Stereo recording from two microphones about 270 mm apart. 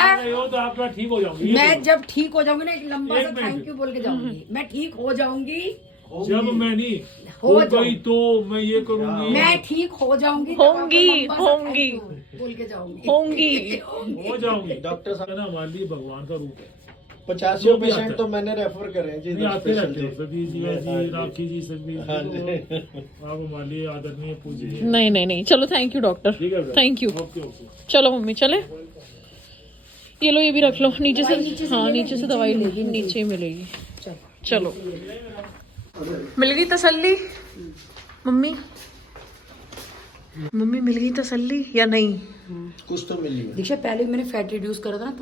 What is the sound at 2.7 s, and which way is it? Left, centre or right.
A woman's voice, centre.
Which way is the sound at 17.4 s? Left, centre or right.
Centre.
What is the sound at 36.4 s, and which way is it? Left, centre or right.
A woman's voice, centre.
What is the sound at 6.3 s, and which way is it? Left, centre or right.
A woman's voice, centre.